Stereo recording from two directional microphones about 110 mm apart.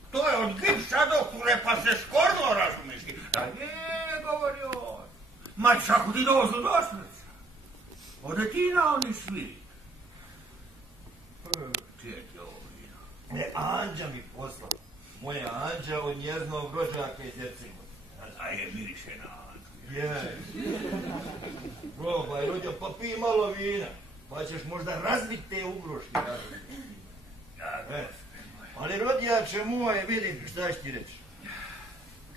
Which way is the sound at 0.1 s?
Centre (ahead or behind).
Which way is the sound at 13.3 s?
40° right (ahead or behind).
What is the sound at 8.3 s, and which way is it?
A man's voice, 15° right (ahead or behind).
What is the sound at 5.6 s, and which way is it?
A man's voice, 15° right (ahead or behind).